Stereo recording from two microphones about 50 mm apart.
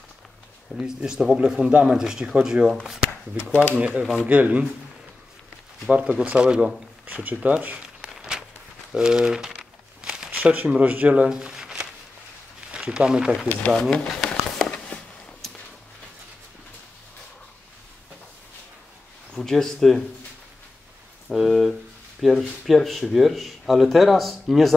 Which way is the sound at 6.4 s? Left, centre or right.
Centre.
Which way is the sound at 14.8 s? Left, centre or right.
Left.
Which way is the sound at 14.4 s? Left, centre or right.
Centre.